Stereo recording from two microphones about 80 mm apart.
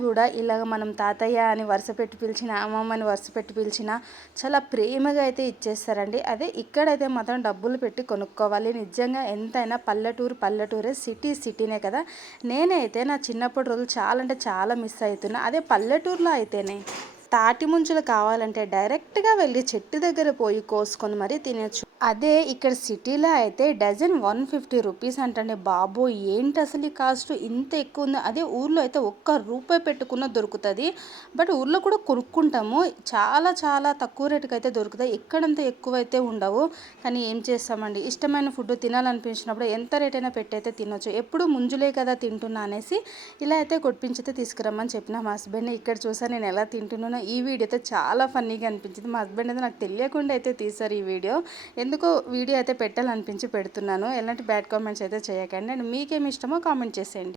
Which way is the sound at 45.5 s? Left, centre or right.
Right.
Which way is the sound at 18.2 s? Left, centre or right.
Right.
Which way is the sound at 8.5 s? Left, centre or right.
Right.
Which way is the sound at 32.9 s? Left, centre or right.
Right.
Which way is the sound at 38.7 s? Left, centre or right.
Right.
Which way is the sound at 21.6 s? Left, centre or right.
Right.